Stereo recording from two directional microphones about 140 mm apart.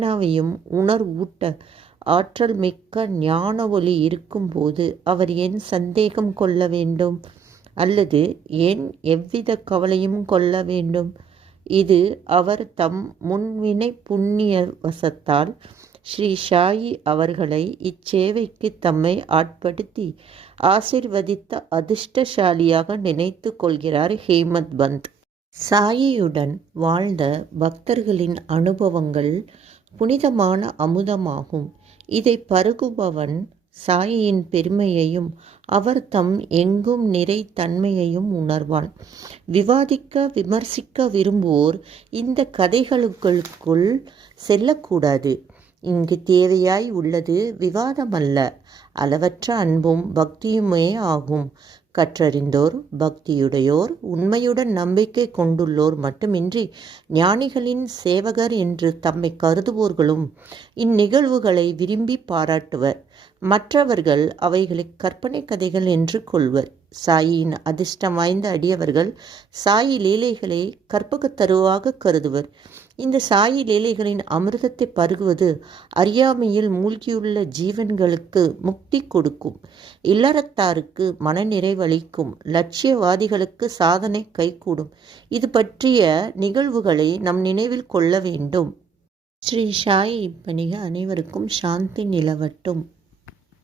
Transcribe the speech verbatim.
ஞானவையும் உணர்வூட்ட ஆற்றல் மிக்க ஞான ஒளி இருக்கும்போது அவர் ஏன் சந்தேகம் கொள்ள வேண்டும்? அல்லது ஏன் எவ்வித கவலையும் கொள்ள வேண்டும்? இது அவர் தம் முன்வினை புண்ணிய வசத்தால் ஸ்ரீ சாயி அவர்களை இச்சேவைக்கு தம்மை ஆட்படுத்தி ஆசிர்வதித்த அதிர்ஷ்டசாலியாக நினைத்து கொள்கிறார் ஹேமத் பந்த். சாயியுடன் வாழ்ந்த பக்தர்களின் அனுபவங்கள் புனிதமான அமுதமாகும். இதை பருகுபவன் சாயியின் பெருமையையும் அவர் தம் எங்கும் நிறை தன்மையையும் உணர்வான். விவாதிக்க விமர்சிக்க விரும்புவோர் இந்த கதைகளுக்குள் செல்லக்கூடாது. இங்கு தேவையாய் உள்ளது விவாதமல்ல, அளவற்ற அன்பும் பக்தியுமே ஆகும். கற்றறிந்தோர், பக்தியுடையோர், உண்மையுடன் நம்பிக்கை கொண்டுள்ளோர் மட்டுமின்றி ஞானிகளின் சேவகர் என்று தம்மை கருதுவோர்களும் இந்நிகழ்வுகளை விரும்பி பாராட்டுவர். மற்றவர்கள் அவைகளை கற்பனை கதைகள் என்று கொள்வர். சாயியின் அதிர்ஷ்டம் வாய்ந்த அடியவர்கள் சாயி லீலைகளை கற்பக தருவாக கருதுவர். இந்த சாயி லீலைகளின் அமிர்தத்தை பருகுவது அறியாமையில் மூழ்கியுள்ள ஜீவன்களுக்கு முக்தி கொடுக்கும், இல்லறத்தாருக்கு மனநிறைவளிக்கும், லட்சியவாதிகளுக்கு சாதனை கைகூடும். இது பற்றிய நிகழ்வுகளை நம் நினைவில் கொள்ள வேண்டும். ஸ்ரீ சாயி இப்பணிக அனைவருக்கும் சாந்தி நிலவட்டும்.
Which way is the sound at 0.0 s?
40° right (ahead or behind).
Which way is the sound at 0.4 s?
20° right (ahead or behind).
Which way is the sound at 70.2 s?
35° right (ahead or behind).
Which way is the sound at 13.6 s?
40° right (ahead or behind).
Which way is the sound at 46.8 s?
25° right (ahead or behind).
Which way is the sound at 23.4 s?
35° right (ahead or behind).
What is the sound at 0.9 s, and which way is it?
Speech, 40° right (ahead or behind).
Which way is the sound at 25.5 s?
25° right (ahead or behind).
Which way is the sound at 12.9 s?
20° right (ahead or behind).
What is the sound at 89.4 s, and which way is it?
Speech, 40° right (ahead or behind).